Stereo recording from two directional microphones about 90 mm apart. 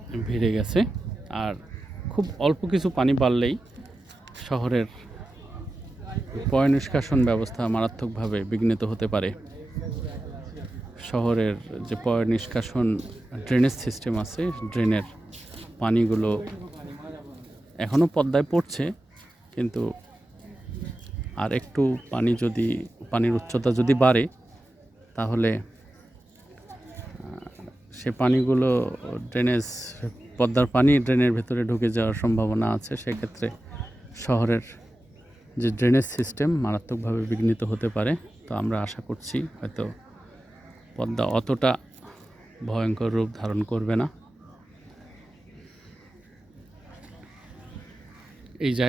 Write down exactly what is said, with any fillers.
ভিড়ে গেছে। আর খুব অল্প কিছু পানি বাড়লেই শহরের পয় নিষ্কাশন ব্যবস্থা মারাত্মকভাবে বিঘ্নিত হতে পারে। শহরের যে পয় নিষ্কাশন ড্রেনেজ সিস্টেম আছে, ড্রেনের পানিগুলো এখনও পদ্মায় পড়ছে, কিন্তু আর একটু পানি যদি পানির উচ্চতা যদি বাড়ে তাহলে সে পানিগুলো ড্রেনেজ পদ্মার পানি ড্রেনের ভেতরে ঢুকে যাওয়ার সম্ভাবনা আছে। সেক্ষেত্রে শহরের যে ড্রেনেজ সিস্টেম মারাত্মকভাবে বিঘ্নিত হতে পারে। তো আমরা আশা করছি হয়তো পদ্মা অতটা ভয়ঙ্কর রূপ ধারণ করবে না। এই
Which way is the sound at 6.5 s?
10° left (ahead or behind).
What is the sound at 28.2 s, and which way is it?
Speech, 15° left (ahead or behind).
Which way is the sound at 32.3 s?
25° left (ahead or behind).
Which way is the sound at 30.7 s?
20° left (ahead or behind).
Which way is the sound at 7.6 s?
10° left (ahead or behind).